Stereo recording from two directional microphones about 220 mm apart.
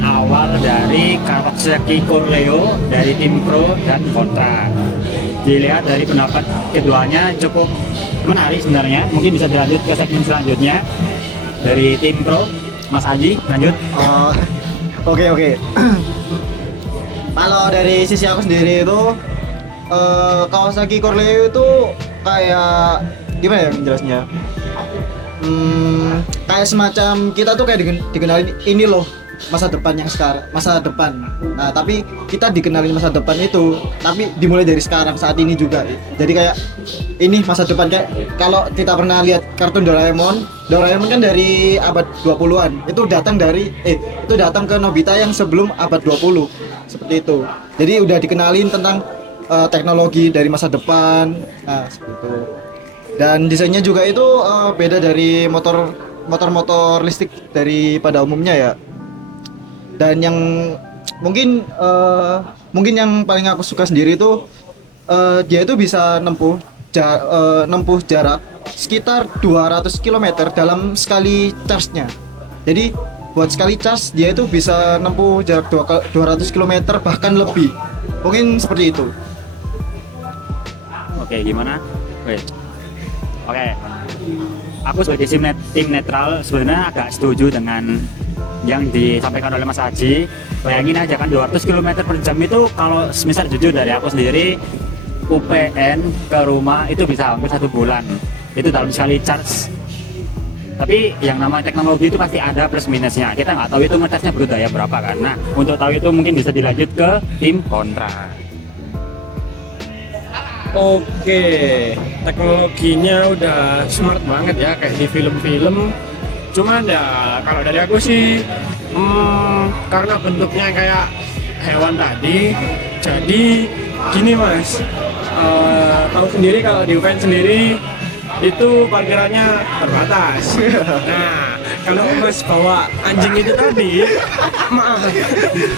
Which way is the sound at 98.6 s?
40° left (ahead or behind).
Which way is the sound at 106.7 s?
35° left (ahead or behind).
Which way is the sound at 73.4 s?
50° right (ahead or behind).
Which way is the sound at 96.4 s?
40° left (ahead or behind).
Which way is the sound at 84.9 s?
45° left (ahead or behind).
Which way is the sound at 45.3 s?
45° right (ahead or behind).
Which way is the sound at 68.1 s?
45° right (ahead or behind).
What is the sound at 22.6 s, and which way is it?
Music, 55° right (ahead or behind).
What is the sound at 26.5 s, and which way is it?
Speech, 50° right (ahead or behind).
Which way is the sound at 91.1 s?
45° left (ahead or behind).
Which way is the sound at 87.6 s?
40° left (ahead or behind).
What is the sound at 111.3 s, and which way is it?
Speech, 50° left (ahead or behind).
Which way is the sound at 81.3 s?
40° left (ahead or behind).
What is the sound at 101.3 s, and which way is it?
Speech, 40° left (ahead or behind).